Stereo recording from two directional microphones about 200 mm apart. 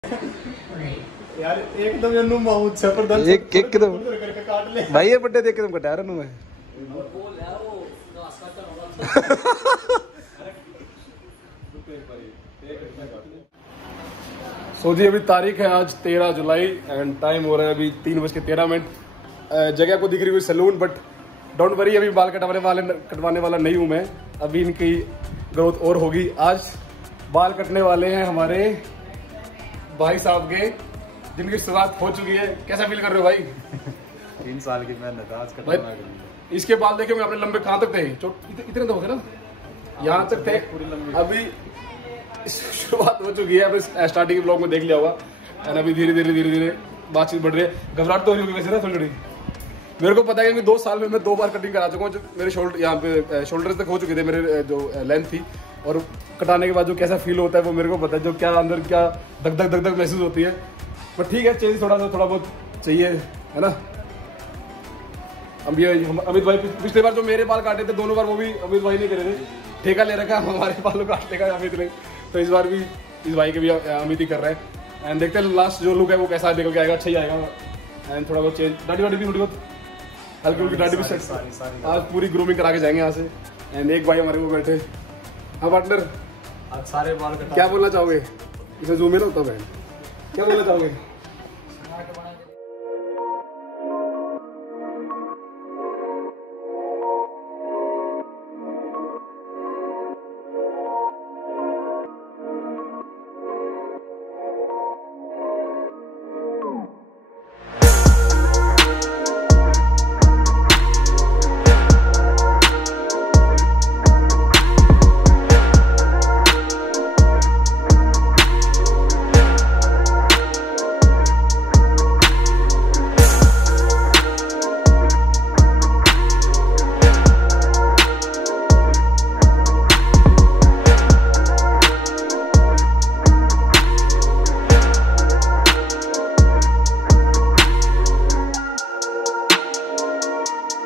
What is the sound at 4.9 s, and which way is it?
A man's voice, 15° left (ahead or behind).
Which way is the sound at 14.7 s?
10° left (ahead or behind).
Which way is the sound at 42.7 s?
10° right (ahead or behind).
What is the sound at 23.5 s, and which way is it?
Speech, 5° left (ahead or behind).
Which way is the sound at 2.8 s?
15° left (ahead or behind).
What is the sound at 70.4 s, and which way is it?
A man's voice, 5° left (ahead or behind).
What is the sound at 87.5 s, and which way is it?
A man's voice, 15° right (ahead or behind).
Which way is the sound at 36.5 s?
5° right (ahead or behind).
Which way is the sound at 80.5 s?
10° right (ahead or behind).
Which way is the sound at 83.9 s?
15° right (ahead or behind).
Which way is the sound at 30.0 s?
5° right (ahead or behind).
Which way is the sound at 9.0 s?
15° left (ahead or behind).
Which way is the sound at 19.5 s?
25° left (ahead or behind).